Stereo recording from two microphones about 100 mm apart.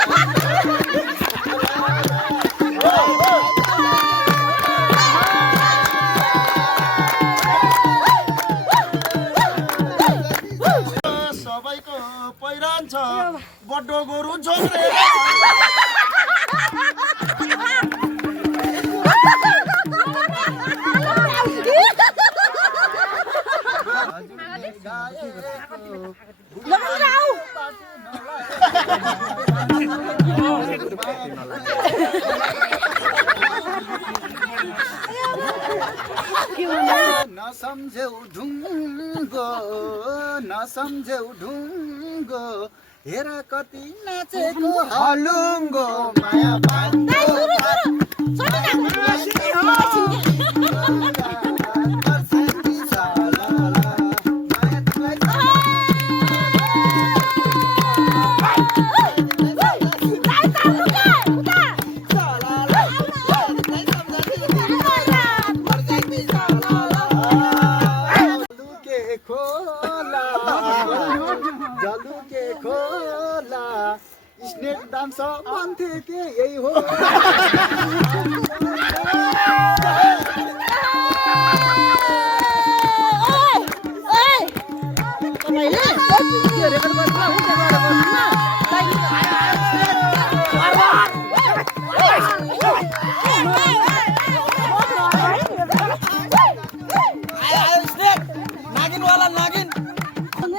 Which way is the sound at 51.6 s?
30° left (ahead or behind).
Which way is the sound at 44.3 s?
5° left (ahead or behind).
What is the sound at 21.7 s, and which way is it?
Snicker, 45° right (ahead or behind).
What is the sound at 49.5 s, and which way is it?
Music, 25° right (ahead or behind).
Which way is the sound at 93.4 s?
65° right (ahead or behind).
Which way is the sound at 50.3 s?
80° left.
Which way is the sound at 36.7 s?
10° left (ahead or behind).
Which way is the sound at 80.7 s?
15° right (ahead or behind).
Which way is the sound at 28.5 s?
5° left (ahead or behind).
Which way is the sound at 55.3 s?
10° left (ahead or behind).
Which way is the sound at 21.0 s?
10° left (ahead or behind).